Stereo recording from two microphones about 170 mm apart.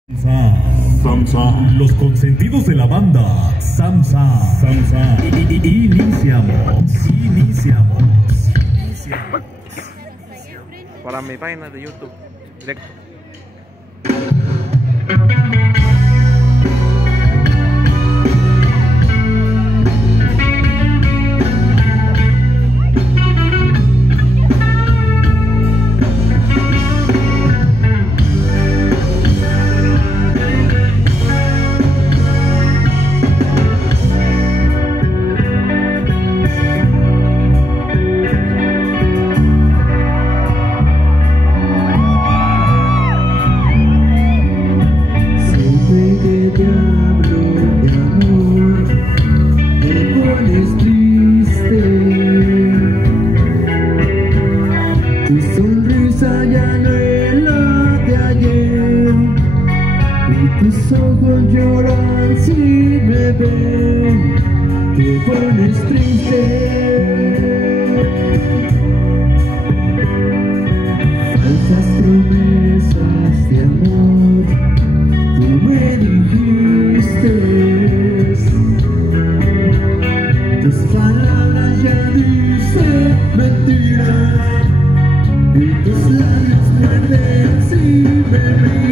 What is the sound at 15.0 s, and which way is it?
Music, 40° right (ahead or behind).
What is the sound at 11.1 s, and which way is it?
A man's voice, 20° right (ahead or behind).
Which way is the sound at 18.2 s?
40° right (ahead or behind).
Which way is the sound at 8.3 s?
40° right (ahead or behind).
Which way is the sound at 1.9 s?
35° right (ahead or behind).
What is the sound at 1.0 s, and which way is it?
Speech, 30° left (ahead or behind).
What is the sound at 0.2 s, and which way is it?
Music, 40° right (ahead or behind).